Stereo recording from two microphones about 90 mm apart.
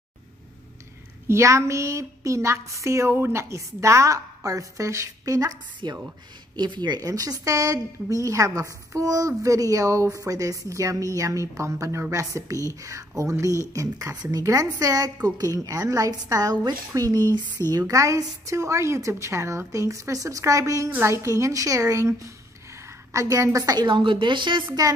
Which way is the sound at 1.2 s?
35° right (ahead or behind).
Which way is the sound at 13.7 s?
40° right (ahead or behind).